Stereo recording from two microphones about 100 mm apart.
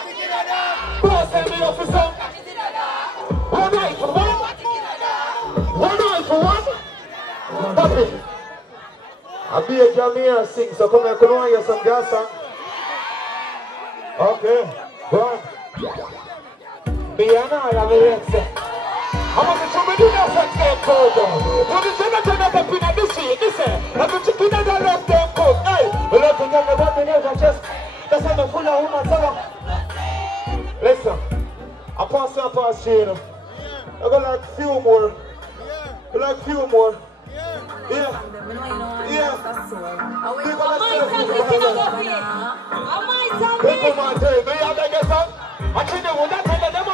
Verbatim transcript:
One night for one. One night for one. Pop it. I'll be a Jamaican sing, so come here, come on, hear some gas song. Okay, go on. Me and I have a answer. I'm going to show me the left them cold. What is it that you're not up in the street? Listen, I'm going to chicken and I love them cold. Hey, we're looking at the button of your chest. That's how I'm full of woman. Listen, I'm passing up past you, you know. I got like a few more. Like a few more. Yeah. Yeah. People are saying, people are saying, I might tell me, I beg you, son. I think they would not tell them.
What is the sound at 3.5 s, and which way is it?
Music, 10° right (ahead or behind).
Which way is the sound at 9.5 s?
15° right (ahead or behind).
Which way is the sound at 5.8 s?
15° right (ahead or behind).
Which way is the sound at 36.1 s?
35° right (ahead or behind).